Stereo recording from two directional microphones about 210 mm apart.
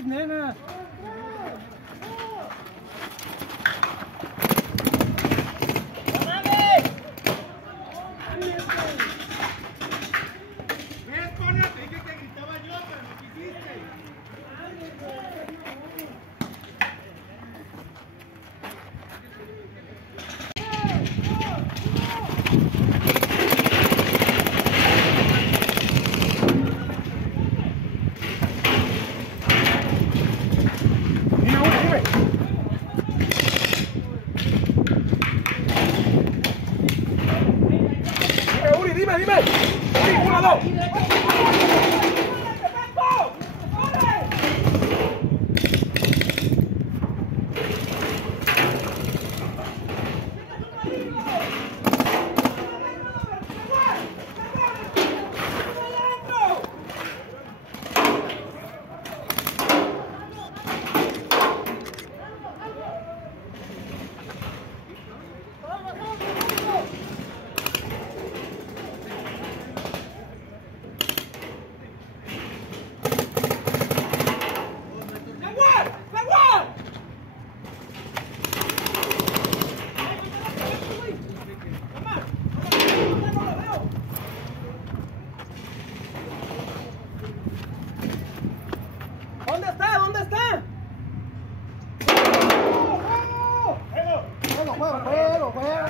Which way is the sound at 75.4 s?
35° right (ahead or behind).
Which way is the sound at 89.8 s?
15° right (ahead or behind).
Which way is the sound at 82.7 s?
35° right (ahead or behind).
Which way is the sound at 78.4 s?
35° right (ahead or behind).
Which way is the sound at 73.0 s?
5° right (ahead or behind).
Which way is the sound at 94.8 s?
10° left (ahead or behind).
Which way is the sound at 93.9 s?
35° left (ahead or behind).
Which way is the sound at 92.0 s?
Centre (ahead or behind).